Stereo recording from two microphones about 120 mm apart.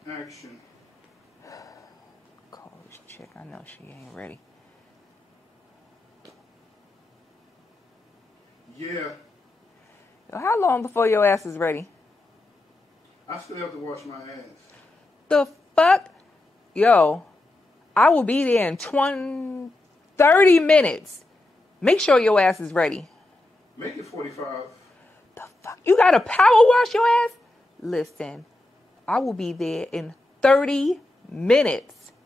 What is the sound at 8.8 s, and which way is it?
A woman's voice, 25° left (ahead or behind).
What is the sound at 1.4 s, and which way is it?
Gasp, 25° left (ahead or behind).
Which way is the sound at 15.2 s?
5° left (ahead or behind).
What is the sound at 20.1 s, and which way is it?
A woman's voice, 20° left (ahead or behind).